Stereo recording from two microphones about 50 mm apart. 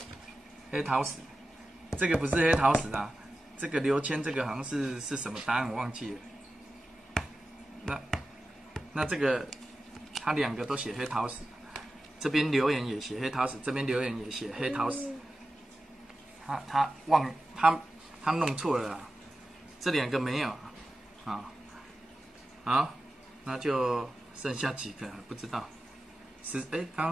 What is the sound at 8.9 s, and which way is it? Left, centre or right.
Speech, centre.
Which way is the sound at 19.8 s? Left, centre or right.
Centre.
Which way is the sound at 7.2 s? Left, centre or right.
Centre.